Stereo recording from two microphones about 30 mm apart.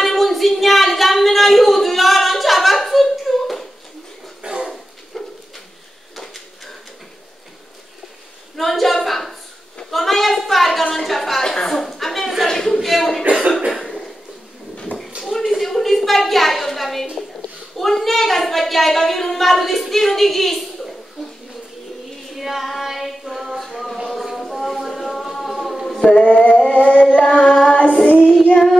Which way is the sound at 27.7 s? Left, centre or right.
Left.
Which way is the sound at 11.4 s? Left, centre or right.
Left.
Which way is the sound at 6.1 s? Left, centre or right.
Centre.